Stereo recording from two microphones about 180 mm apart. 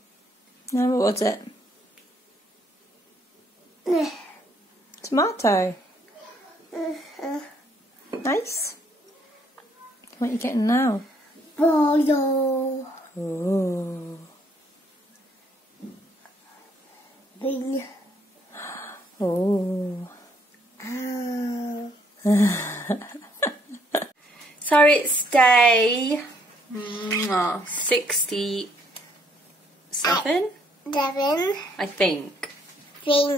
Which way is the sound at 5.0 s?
15° left (ahead or behind).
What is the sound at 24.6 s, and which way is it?
A woman's voice, 10° left (ahead or behind).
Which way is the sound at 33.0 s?
30° left (ahead or behind).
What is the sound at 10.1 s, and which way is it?
Speech, 15° left (ahead or behind).